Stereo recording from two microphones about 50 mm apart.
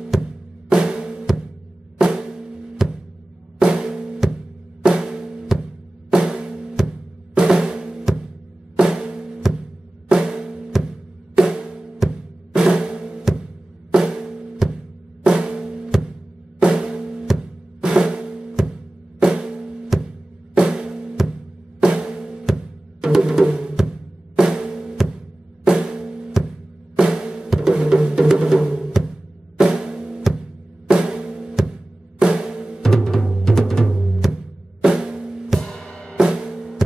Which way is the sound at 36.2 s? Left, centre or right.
Centre.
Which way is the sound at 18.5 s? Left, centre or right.
Centre.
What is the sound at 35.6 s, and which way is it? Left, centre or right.
Drum kit, centre.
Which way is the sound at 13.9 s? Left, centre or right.
Centre.